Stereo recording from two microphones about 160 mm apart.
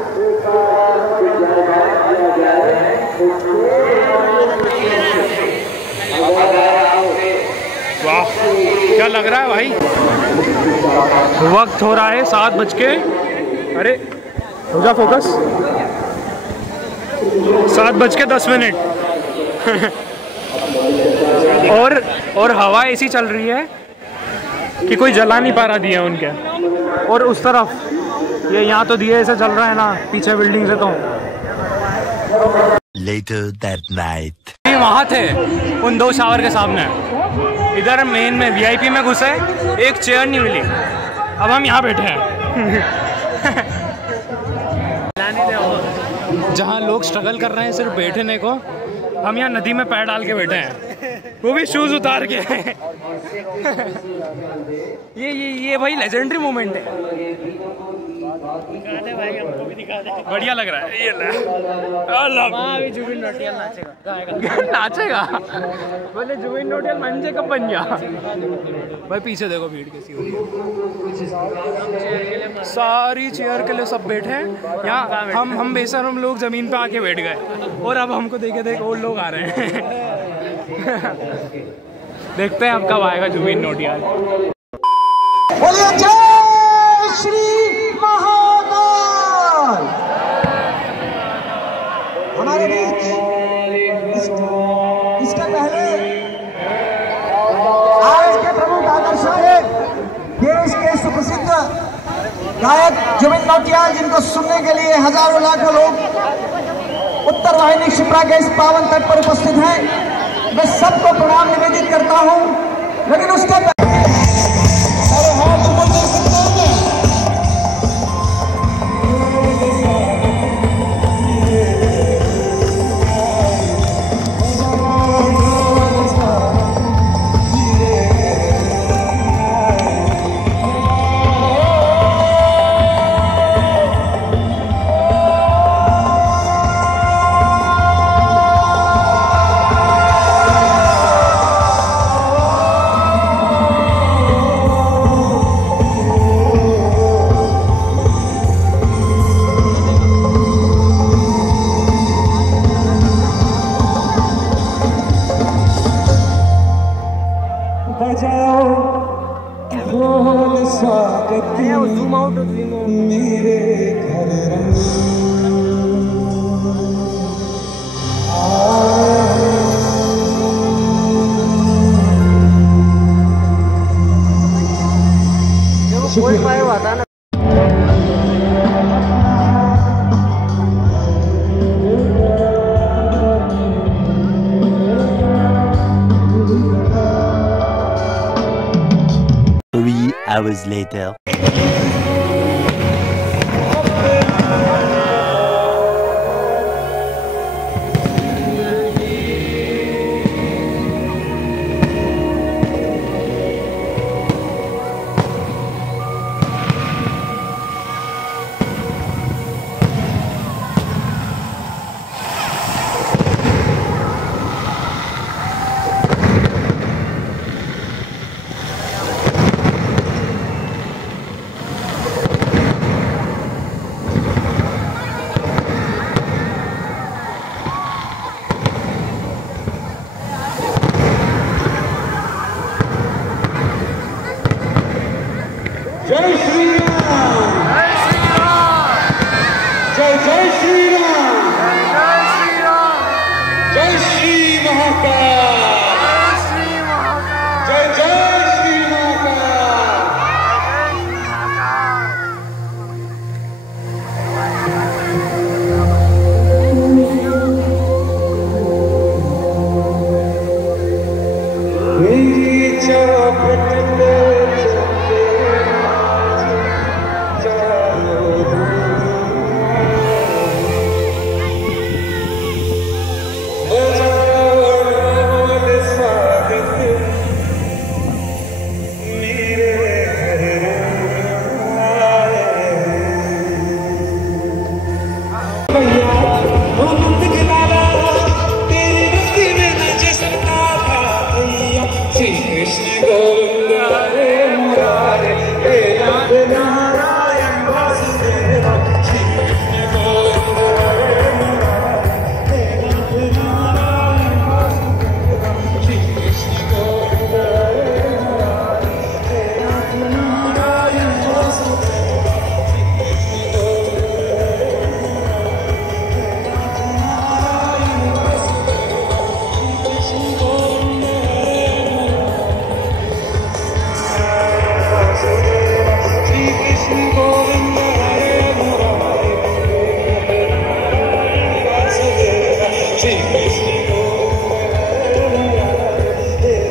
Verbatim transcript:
वाह क्या लग रहा है भाई। वक्त हो रहा है सात बज के, अरे हो जा फोकस, सात बज के दस मिनट और और हवा ऐसी चल रही है कि कोई जला नहीं पा रहा दिया उनके। और उस तरफ ये यहाँ तो दिया ऐसा चल रहा है ना पीछे बिल्डिंग से। तो Later that night वहाँ थे उन दो शावर के सामने, इधर मेन में वीआईपी में घुसे, एक चेयर नहीं मिली, अब हम यहाँ बैठे हैं जहाँ लोग स्ट्रगल कर रहे हैं सिर्फ बैठने को, हम यहाँ नदी में पैर डाल के बैठे हैं, वो भी शूज उतार के ये ये ये भाई लेजेंडरी मोमेंट है। दिखा दे भाई, हमको भी दिखा दे, बढ़िया लग रहा है ये अभी जुबिन नौटियाल नाचेगा नाचेगा बोले जुबिन नौटियाल मंजे कब बन गया भाई। पीछे देखो भीड़ कैसी हो रही, सारी चेयर के लिए सब बैठे हैं यहाँ। हम हम बेशरम लोग जमीन पे आके बैठ गए और अब हमको देखे देख और लोग आ रहे हैं देखते हैं अब कब आएगा जुबिन नौटियाल। हमारे बीच इसके पहले आज के प्रमुख आकर्षण देश के सुप्रसिद्ध गायक जुबिन नौटियाल, जिनको सुनने के लिए हजारों लाखों लोग उत्तर वाहिनी शिप्रा के इस पावन तट पर उपस्थित हैं। मैं सबको प्रणाम निवेदित करता हूं, लेकिन उसके मेरे घर रंग शुक्रिया। Three hours later. Jai Shri Ram! Jai Shri Ram! Jai Jai Shri Ram! Jai Shri Ram! Jai Shri Mahakal! Jai Shri Mahakal! Jai Jai Shri Mahakal! Meri chapati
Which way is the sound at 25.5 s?
5° right (ahead or behind).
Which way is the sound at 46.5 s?
25° right (ahead or behind).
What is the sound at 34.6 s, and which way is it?
A man's voice, 10° right (ahead or behind).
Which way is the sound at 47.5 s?
40° right (ahead or behind).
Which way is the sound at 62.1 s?
35° left (ahead or behind).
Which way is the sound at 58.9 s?
65° left (ahead or behind).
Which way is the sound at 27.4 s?
15° left (ahead or behind).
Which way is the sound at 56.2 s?
25° left (ahead or behind).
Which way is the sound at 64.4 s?
5° left (ahead or behind).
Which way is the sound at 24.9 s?
5° left (ahead or behind).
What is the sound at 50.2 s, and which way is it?
A man's voice, 15° left (ahead or behind).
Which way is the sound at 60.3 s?
Centre (ahead or behind).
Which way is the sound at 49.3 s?
5° right (ahead or behind).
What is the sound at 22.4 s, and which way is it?
Speech, centre (ahead or behind).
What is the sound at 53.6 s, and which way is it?
Speech, 30° right (ahead or behind).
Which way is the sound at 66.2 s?
20° left (ahead or behind).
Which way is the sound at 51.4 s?
10° right (ahead or behind).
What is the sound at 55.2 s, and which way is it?
A man's voice, 10° left (ahead or behind).